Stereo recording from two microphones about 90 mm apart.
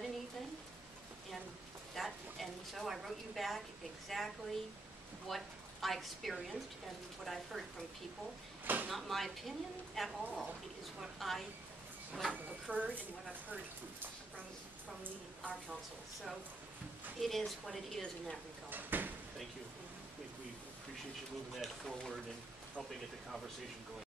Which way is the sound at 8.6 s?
20° right (ahead or behind).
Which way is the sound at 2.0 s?
Centre (ahead or behind).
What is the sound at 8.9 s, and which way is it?
A woman's voice, centre (ahead or behind).